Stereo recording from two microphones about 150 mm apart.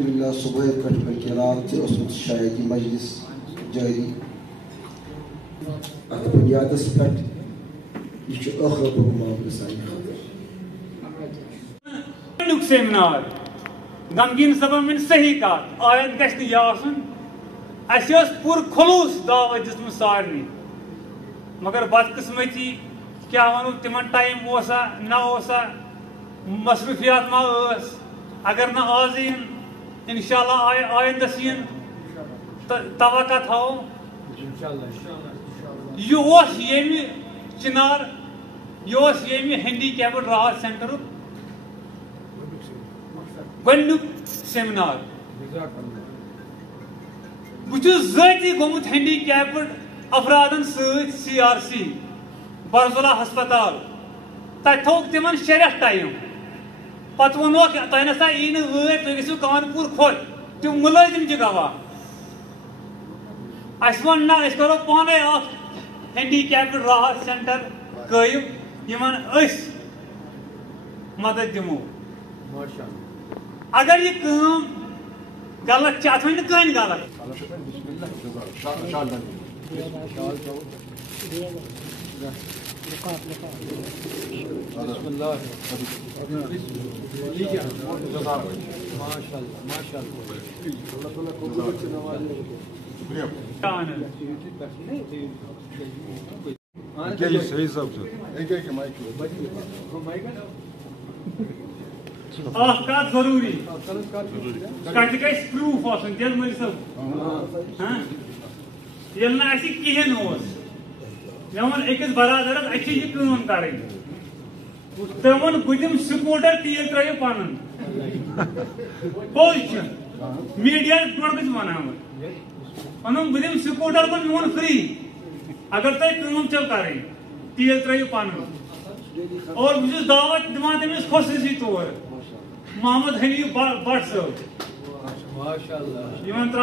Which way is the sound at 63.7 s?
40° left (ahead or behind).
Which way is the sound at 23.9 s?
30° left (ahead or behind).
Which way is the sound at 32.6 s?
40° left (ahead or behind).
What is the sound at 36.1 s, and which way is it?
A man's voice, 40° left (ahead or behind).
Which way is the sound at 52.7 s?
40° left (ahead or behind).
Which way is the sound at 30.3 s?
40° left (ahead or behind).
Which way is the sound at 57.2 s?
40° left (ahead or behind).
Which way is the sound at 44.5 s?
40° left (ahead or behind).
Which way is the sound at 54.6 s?
40° left (ahead or behind).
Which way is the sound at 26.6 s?
35° left (ahead or behind).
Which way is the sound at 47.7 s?
40° left (ahead or behind).